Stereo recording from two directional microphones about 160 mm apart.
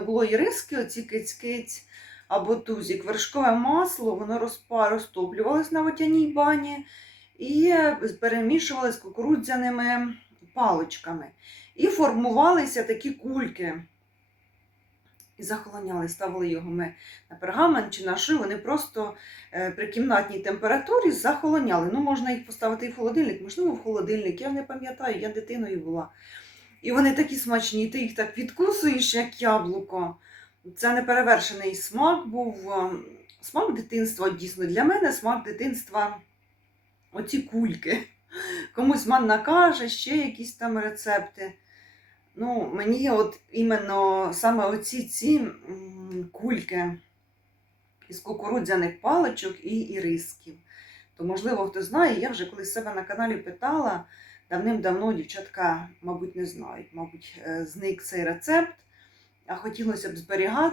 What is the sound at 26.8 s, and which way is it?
Speech, 20° right (ahead or behind).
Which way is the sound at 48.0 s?
20° right (ahead or behind).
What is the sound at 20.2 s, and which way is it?
Speech, 20° right (ahead or behind).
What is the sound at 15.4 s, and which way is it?
Speech, 20° right (ahead or behind).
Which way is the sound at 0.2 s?
20° right (ahead or behind).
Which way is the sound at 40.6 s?
20° right (ahead or behind).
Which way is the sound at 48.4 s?
20° right (ahead or behind).